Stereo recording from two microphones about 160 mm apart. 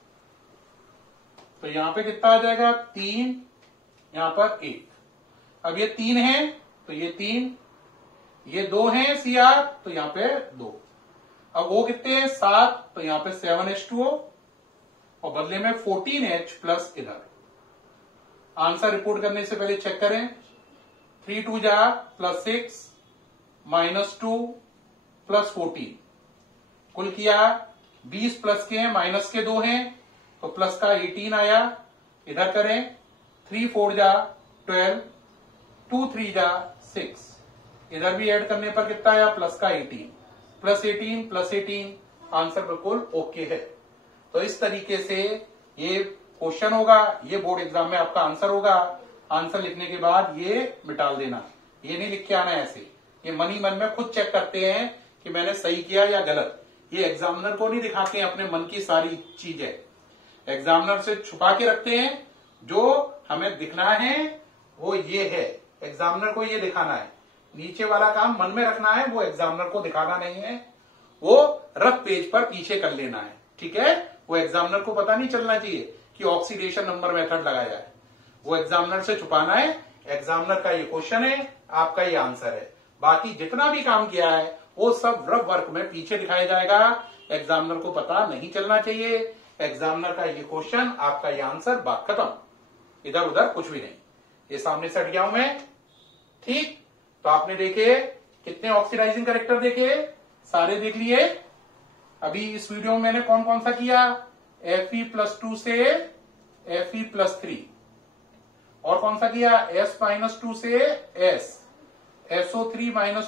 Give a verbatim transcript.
तो यहां पे कितना आ जाएगा, तीन, यहां पर एक। अब ये तीन है तो ये तीन, ये दो है सी आर तो यहां पे दो। अब वो कितने हैं, सात, तो यहां पे सेवन एच टू ओ और बदले में फोर्टीन एच प्लस इधर। आंसर रिपोर्ट करने से पहले चेक करें, थ्री टू जा plus six minus two plus fourteen, कुल किया बीस प्लस के हैं, माइनस के दो हैं तो प्लस का एटीन आया। इधर करें, थ्री फोर जा ट्वेल्व, टू थ्री जा सिक्स, इधर भी ऐड करने पर कितना आया, प्लस का eighteen, plus eighteen plus eighteen, answer बिल्कुल ओके है। तो इस तरीके से ये क्वेश्चन होगा, ये बोर्ड एग्जाम में आपका आंसर होगा। आंसर लिखने के बाद ये मिटाल देना, ये नहीं लिख के आना ऐसे, ये मन ही मन में खुद चेक करते हैं कि मैंने सही किया या गलत। ये एग्जामिनर को नहीं दिखाते हैं अपने मन की सारी चीजें, एग्जामिनर से छुपा के रखते हैं। जो हमें दिखना है वो ये है, एग्जामिनर को ये दिखाना है। नीचे वाला काम मन में रखना है, वो एग्जामिनर को दिखाना नहीं है, वो रफ पेज पर पीछे कर लेना है, ठीक है। वो एग्जामिनर को पता नहीं चलना चाहिए कि ऑक्सीडेशन नंबर मेथड लगाया है, वो एग्जामिनर से छुपाना है। एग्जामिनर का ये क्वेश्चन है, आपका ये आंसर है। बाकी जितना भी काम किया है वो सब रफ वर्क में पीछे दिखाया जाएगा, एग्जामिनर को पता नहीं चलना चाहिए। एग्जामिनर का ये क्वेश्चन, आपका ये आंसर, बात खत्म, इधर उधर कुछ भी नहीं। ये सामने से हट गया हूं मैं, ठीक। तो आपने देखे कितने ऑक्सीडाइजिंग कैरेक्टर देखे, सारे देख लिए। अभी इस वीडियो में मैंने कौन कौन सा किया, एफ ई प्लस टू से एफ ई प्लस थ्री, और कौन सा किया, एस माइनस टू से एस, एसओ थ्री माइनस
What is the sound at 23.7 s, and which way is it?
Speech, 10° right (ahead or behind).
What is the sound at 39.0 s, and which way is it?
Speech, 15° right (ahead or behind).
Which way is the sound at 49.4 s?
10° right (ahead or behind).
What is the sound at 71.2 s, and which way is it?
Speech, 15° right (ahead or behind).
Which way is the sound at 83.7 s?
15° right (ahead or behind).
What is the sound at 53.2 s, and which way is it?
Speech, 10° right (ahead or behind).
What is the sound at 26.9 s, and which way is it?
Speech, 15° right (ahead or behind).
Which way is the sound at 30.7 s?
10° right (ahead or behind).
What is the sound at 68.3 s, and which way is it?
Speech, 15° right (ahead or behind).